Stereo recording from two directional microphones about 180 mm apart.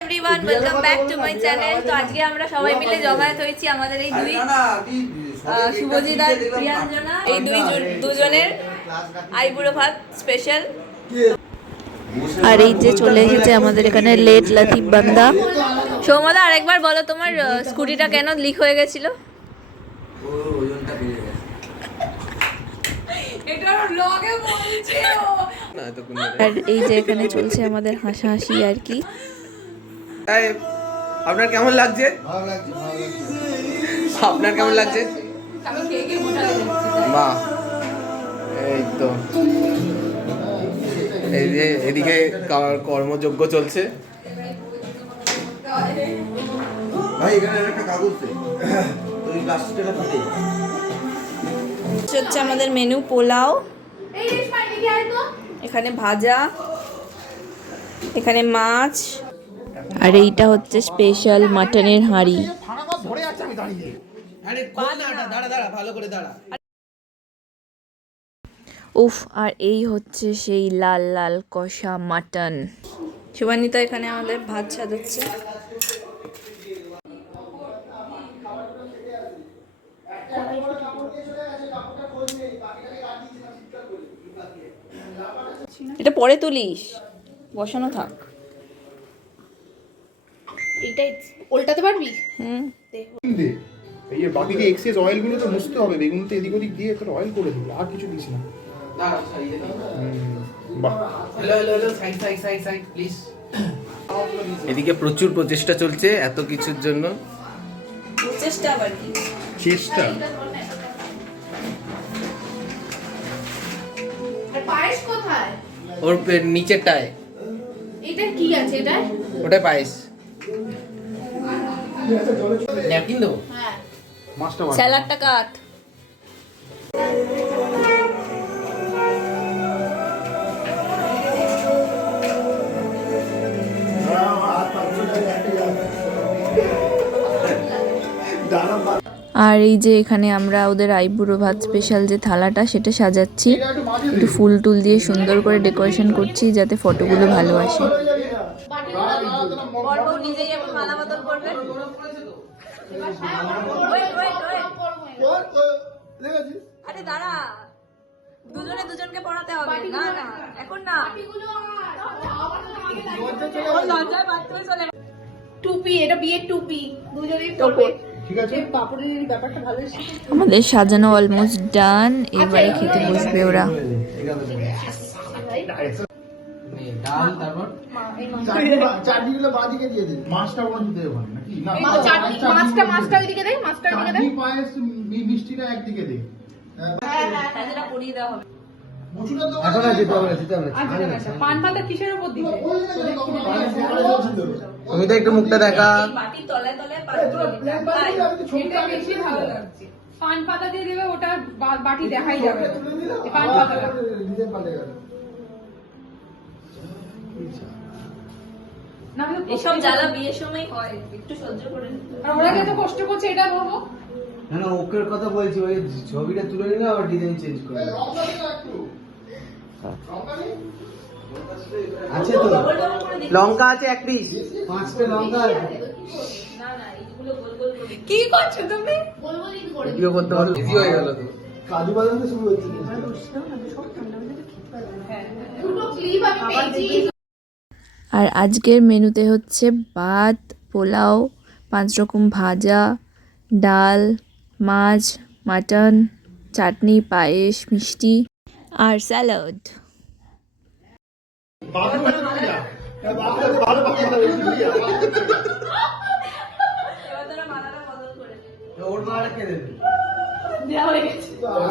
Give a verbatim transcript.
Everyone welcome back to my channel. তো আজকে আমরা সবাই মিলে জমায়েত হয়েছি আমাদের এই দুই শুভজিৎ আর প্রিয়াঞ্জনা, এই দুই দুজনের আইবুড়ো ভাত স্পেশাল। আর এই যে চলে এসেছে আমাদের এখানে লেট লতিফ বান্দা। সৌমদা আরেকবার বলো তোমার স্কুটিটা কেন লিক হয়ে গেছিল? ওজনটা বেড়ে গেছে। আর এই যে এখানে চলছে আমাদের হাসাহাসি আর কি। আপনার কেমন লাগছে? ভালো লাগছে, ভালো লাগছে। আপনার কেমন লাগছে? আমি কে কে মোটা লাগছে বাহ। এই তো এই যে এদিকে কর্মযজ্ঞ চলছে। ভাই এখানে একটা কাগজ দে, তুই প্লাস্টিকটা ফেলে। হচ্ছে আমাদের মেনু পোলাও, এখানে ভাজা, এখানে মাছ, আর এইটা হচ্ছে স্পেশাল মাটনের হাঁড়ি। উফ, আর এই হচ্ছে সেই লাল লাল কষা মাটন। শুভান্বিতা এখানে আমাদের ভাত সাজাচ্ছে। এটা পরে তুলিস, বসানো থাক। এটাই উল্টাতে পারবি? হুম, এই যে বাকি যে এক্সেস অয়েল গুলো তো মুছতে হবে, বেগুনতে এদিক ওদিক দিয়ে একটু অয়েল করে দিবি, আর কিছু দিস না। না সাইডে দিই। বাহ, hello hello hello, side side side side please. এদিকে প্রচুর প্রচেষ্টা চলছে এত কিছুর জন্য। প্রচেষ্টা আবার কি? চেষ্টা। আর পায়েস কোথায়? ওর নিচেরটায়। এটা কি আছে এটা? ওটা পায়েস। ন্যাপকিন দাও। হ্যাঁ, মাছটা বাটা। স্যালাডটা কাট। আর এই যে এখানে আমরা ওদের আইবুড়ো ভাত স্পেশাল যে থালাটা সেটা সাজাচ্ছি, একটু ফুল টুল দিয়ে সুন্দর করে ডেকোরেশন করছি যাতে ফটোগুলো ভালো আসে। আরে দাঁড়া, দুজনে দুজনকে পড়াতে হবে। না না এখন না, লজ্জায় বাথরুমে চলে। টুপি, এটা বিয়ের টুপি, দুজনেই পরবে। আমাদের সাজানো অলমোস্ট ডান, এবারে খেতে বসবে ওরা। তুমি তো একটু মুখটা দেখা। পান পাতা দিয়ে দেবে, ওটা বাটি দেখাই যাবে। পান পাতাটা এসব জ্বালা বিয়ের সময় হয়, একটু সহ্য করে। আর ওরা কত কষ্ট করছে এটা বলবো না। না ওকের কথা বলছি, ওই ছবিটা তুলে নিলে আবার ডিজাইন চেঞ্জ করে। আছে তো লঙ্কা আছে এক পিস, পাঁচটা লঙ্কা আছে। না না এইগুলো গোল গোল করে কি করছো তুমি? গোল গোল ইট করে ভিডিও করতে হলো, ইজি হয়ে গেল তো। কাজু বাদাম তো শুরু হচ্ছে। হ্যাঁ, দুটো ক্লিপ আমি পেয়েছি। আর আজকের মেনুতে হচ্ছে ভাত, পোলাও, পাঁচ রকম ভাজা, ডাল, মাছ, মাটন, চাটনি, পায়েস, মিষ্টি আর স্যালাড।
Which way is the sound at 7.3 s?
30° left (ahead or behind).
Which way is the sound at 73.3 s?
5° left (ahead or behind).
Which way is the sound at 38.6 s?
10° left (ahead or behind).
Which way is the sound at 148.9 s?
Centre (ahead or behind).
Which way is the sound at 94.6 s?
55° left (ahead or behind).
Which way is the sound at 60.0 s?
45° right (ahead or behind).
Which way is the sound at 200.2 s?
60° left (ahead or behind).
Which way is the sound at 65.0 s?
30° left (ahead or behind).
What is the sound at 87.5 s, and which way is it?
Speech, 5° right (ahead or behind).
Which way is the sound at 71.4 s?
30° right (ahead or behind).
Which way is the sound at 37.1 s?
10° left (ahead or behind).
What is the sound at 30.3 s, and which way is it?
A man's voice, 10° left (ahead or behind).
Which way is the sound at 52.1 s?
Centre (ahead or behind).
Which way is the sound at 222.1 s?
Centre (ahead or behind).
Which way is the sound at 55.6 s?
15° left (ahead or behind).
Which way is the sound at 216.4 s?
Centre (ahead or behind).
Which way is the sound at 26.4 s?
55° right (ahead or behind).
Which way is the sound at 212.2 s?
60° left (ahead or behind).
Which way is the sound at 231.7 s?
Centre (ahead or behind).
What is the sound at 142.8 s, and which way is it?
Speech, 25° right (ahead or behind).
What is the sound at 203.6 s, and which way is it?
A woman's voice, 60° left (ahead or behind).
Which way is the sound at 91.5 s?
40° left (ahead or behind).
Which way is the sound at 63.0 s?
15° left (ahead or behind).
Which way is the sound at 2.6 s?
5° right (ahead or behind).